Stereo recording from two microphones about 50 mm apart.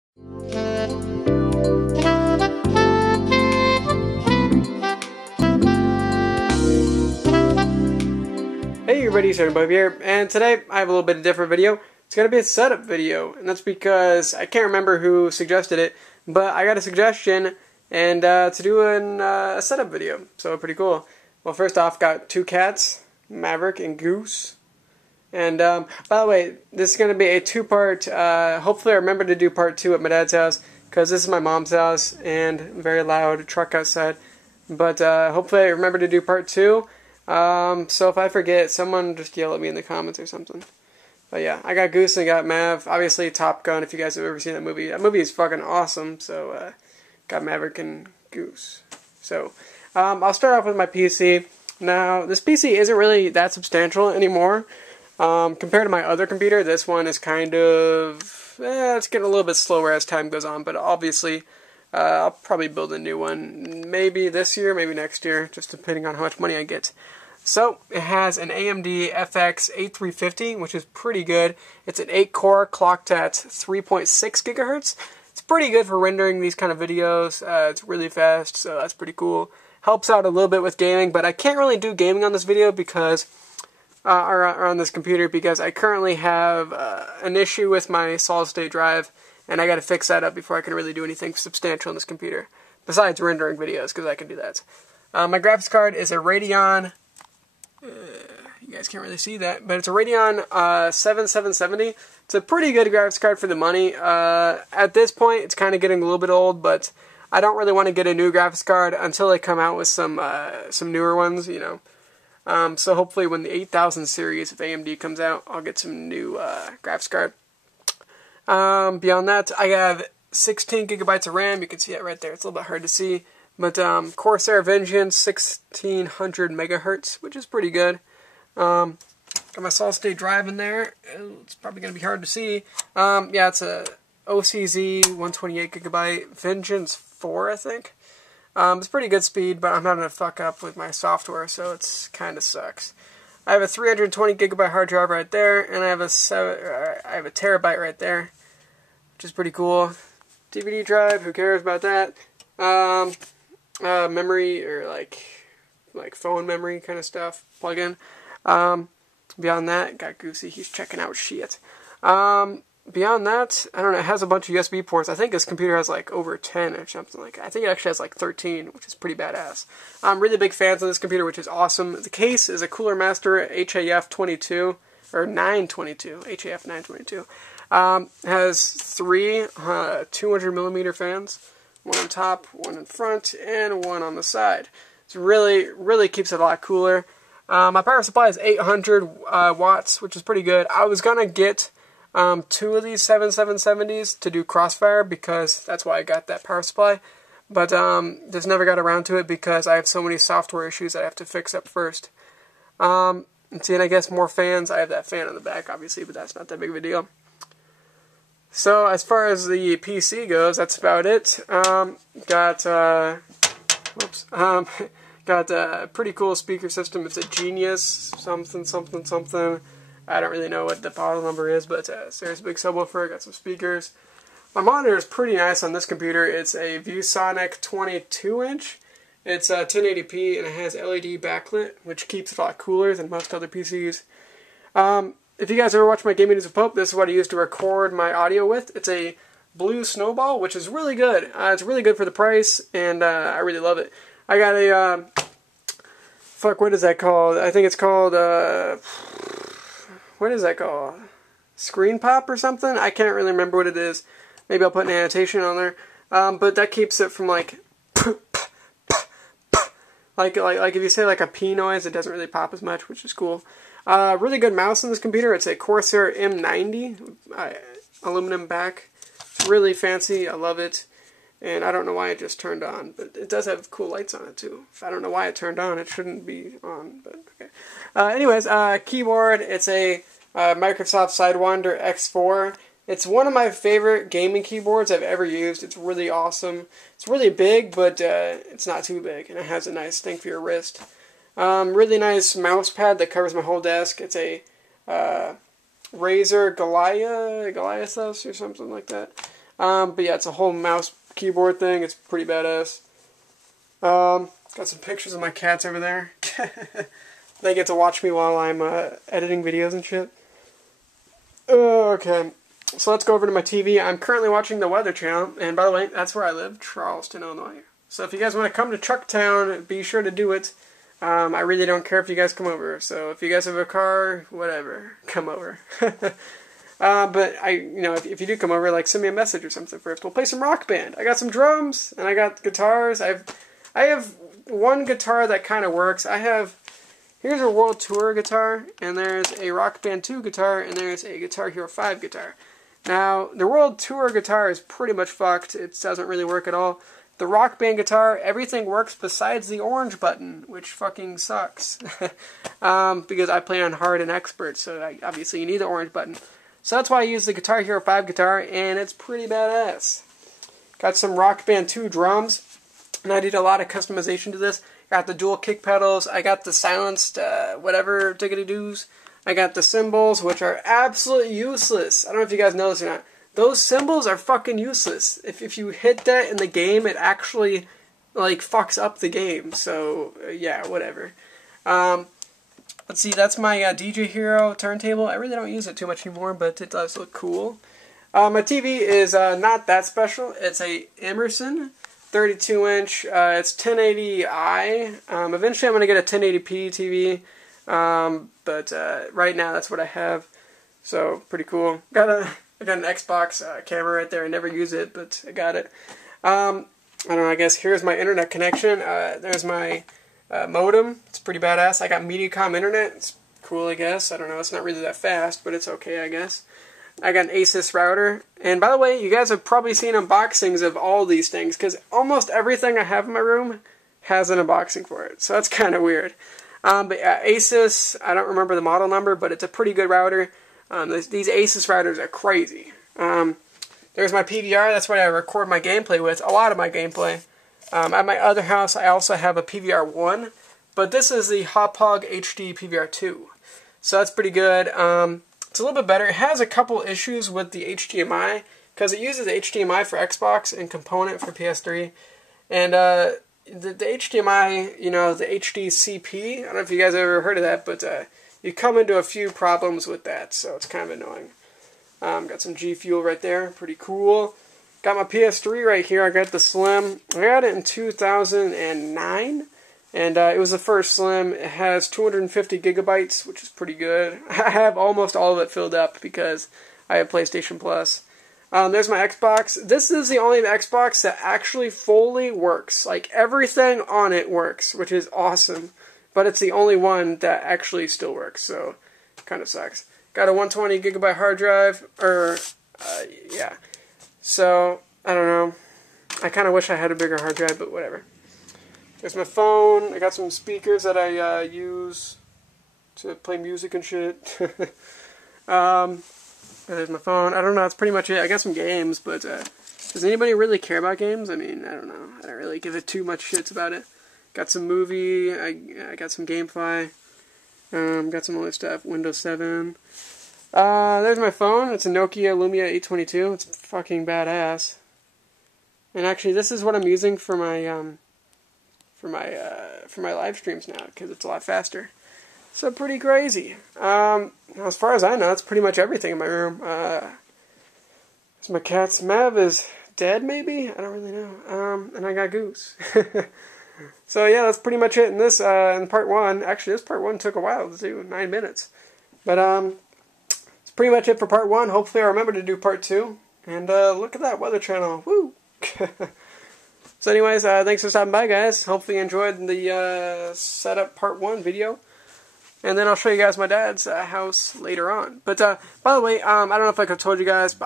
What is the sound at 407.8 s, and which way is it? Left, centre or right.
Speech, right.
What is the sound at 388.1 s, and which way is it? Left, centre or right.
Speech, right.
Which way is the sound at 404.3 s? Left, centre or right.
Right.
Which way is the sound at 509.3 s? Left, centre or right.
Centre.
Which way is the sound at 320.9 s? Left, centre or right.
Right.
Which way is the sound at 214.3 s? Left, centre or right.
Centre.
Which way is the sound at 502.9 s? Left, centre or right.
Right.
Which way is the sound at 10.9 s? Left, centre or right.
Centre.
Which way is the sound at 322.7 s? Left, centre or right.
Right.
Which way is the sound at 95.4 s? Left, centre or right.
Right.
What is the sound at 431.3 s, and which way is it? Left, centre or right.
Speech, right.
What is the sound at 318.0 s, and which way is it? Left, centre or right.
Speech, centre.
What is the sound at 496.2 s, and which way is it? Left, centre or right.
Speech, right.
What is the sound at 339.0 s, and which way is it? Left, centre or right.
Speech, centre.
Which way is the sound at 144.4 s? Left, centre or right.
Right.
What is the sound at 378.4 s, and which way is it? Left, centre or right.
Speech, right.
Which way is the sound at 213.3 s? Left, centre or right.
Centre.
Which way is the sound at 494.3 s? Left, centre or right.
Right.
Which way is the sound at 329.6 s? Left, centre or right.
Centre.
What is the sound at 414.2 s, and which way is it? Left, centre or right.
Speech, centre.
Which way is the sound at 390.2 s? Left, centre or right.
Centre.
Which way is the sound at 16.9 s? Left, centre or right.
Right.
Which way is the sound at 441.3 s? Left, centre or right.
Centre.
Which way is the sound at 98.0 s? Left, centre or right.
Right.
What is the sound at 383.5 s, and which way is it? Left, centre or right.
Speech, right.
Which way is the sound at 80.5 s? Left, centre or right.
Right.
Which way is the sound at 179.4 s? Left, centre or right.
Right.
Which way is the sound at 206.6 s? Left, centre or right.
Right.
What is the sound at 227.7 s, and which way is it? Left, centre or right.
Speech, right.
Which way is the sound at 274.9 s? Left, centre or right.
Right.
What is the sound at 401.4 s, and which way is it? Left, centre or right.
Speech, right.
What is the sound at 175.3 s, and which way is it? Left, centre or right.
Speech, centre.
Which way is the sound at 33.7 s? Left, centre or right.
Right.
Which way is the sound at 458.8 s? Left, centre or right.
Centre.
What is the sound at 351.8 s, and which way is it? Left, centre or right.
Speech, right.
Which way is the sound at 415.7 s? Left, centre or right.
Right.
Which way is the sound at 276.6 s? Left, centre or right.
Right.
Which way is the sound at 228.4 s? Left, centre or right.
Right.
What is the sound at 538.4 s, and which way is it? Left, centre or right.
Speech, right.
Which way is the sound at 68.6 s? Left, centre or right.
Right.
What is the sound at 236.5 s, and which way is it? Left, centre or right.
Speech, right.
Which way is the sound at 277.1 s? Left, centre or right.
Right.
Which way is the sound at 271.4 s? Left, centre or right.
Right.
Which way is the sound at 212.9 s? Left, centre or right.
Right.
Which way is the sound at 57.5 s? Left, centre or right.
Right.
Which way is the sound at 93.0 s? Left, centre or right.
Right.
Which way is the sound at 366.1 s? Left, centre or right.
Centre.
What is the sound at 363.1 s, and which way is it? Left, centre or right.
Speech, right.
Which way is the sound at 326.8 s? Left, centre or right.
Right.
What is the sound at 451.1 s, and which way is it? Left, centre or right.
Speech, centre.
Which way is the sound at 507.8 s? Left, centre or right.
Right.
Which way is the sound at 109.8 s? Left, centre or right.
Centre.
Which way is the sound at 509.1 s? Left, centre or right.
Right.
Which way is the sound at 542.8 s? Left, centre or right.
Right.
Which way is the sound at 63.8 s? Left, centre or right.
Right.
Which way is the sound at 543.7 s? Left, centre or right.
Right.